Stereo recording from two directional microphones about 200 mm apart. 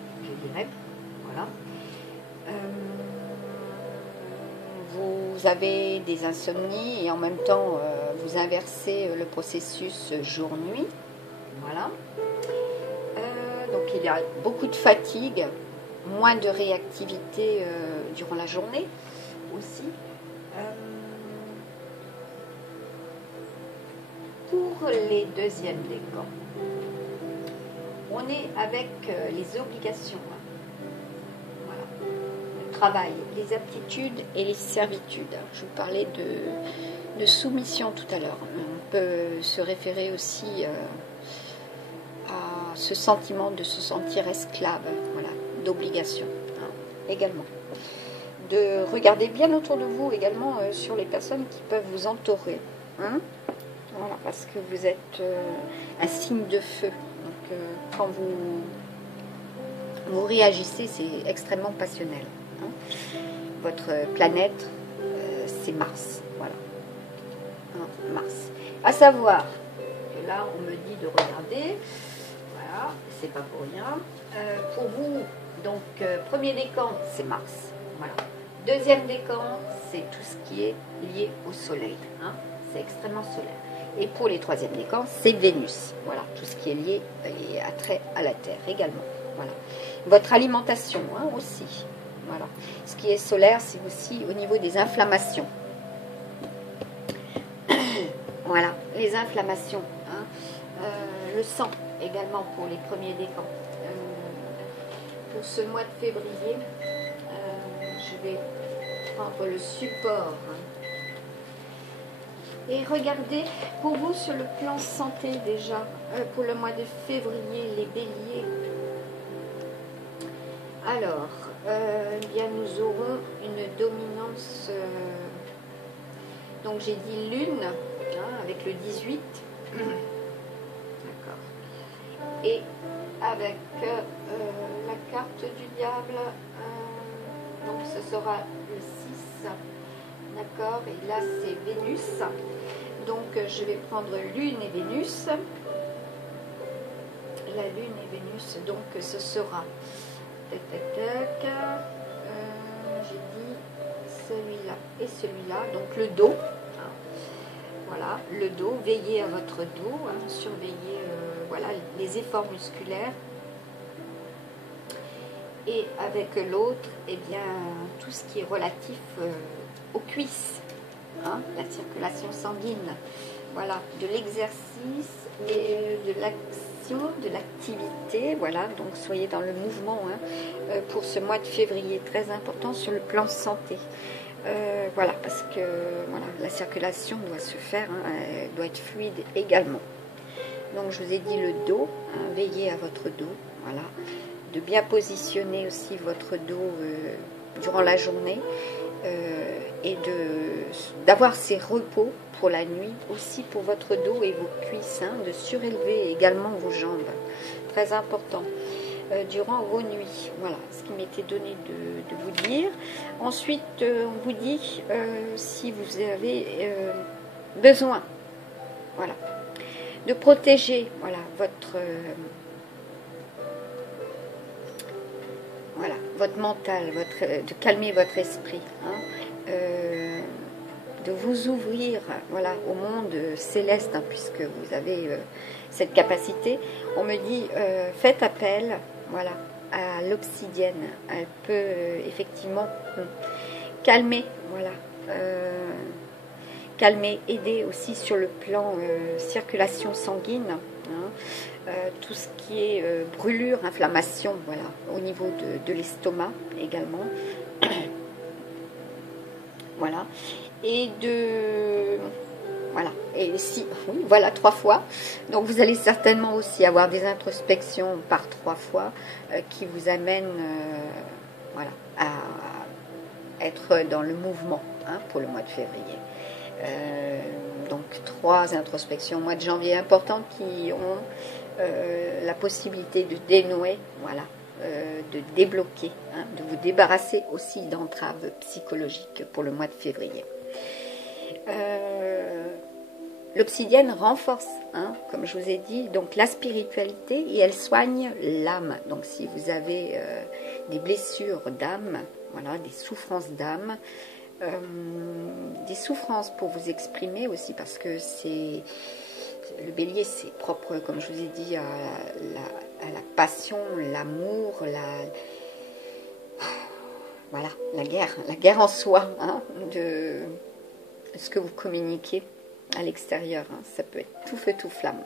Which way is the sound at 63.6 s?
15° left (ahead or behind).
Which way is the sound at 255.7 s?
10° left (ahead or behind).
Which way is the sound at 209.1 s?
15° left (ahead or behind).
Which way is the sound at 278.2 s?
20° left (ahead or behind).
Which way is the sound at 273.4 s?
15° left (ahead or behind).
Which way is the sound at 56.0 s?
20° left (ahead or behind).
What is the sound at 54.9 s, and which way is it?
Speech, 10° left (ahead or behind).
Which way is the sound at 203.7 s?
10° left (ahead or behind).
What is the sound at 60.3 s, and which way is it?
A woman's voice, 20° left (ahead or behind).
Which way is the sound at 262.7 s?
15° left (ahead or behind).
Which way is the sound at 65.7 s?
15° left (ahead or behind).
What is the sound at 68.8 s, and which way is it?
Speech, 20° left (ahead or behind).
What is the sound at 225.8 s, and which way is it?
Speech, 10° left (ahead or behind).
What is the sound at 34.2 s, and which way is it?
A woman's voice, 25° left (ahead or behind).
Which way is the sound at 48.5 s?
15° left (ahead or behind).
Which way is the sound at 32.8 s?
10° left (ahead or behind).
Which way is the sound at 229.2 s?
10° left (ahead or behind).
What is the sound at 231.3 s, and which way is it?
Speech, 10° left (ahead or behind).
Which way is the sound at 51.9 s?
20° left (ahead or behind).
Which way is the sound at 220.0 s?
10° left (ahead or behind).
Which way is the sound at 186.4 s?
10° left (ahead or behind).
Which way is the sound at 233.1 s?
10° left (ahead or behind).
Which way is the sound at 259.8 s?
5° left (ahead or behind).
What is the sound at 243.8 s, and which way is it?
A woman's voice, 10° left (ahead or behind).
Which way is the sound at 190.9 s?
20° left (ahead or behind).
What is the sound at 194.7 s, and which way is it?
Speech, 15° left (ahead or behind).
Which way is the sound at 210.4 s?
5° left (ahead or behind).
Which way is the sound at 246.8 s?
10° left (ahead or behind).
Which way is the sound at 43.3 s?
25° left (ahead or behind).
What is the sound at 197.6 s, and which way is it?
Speech, 15° left (ahead or behind).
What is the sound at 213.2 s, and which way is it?
Speech, 10° left (ahead or behind).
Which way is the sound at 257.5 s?
10° left (ahead or behind).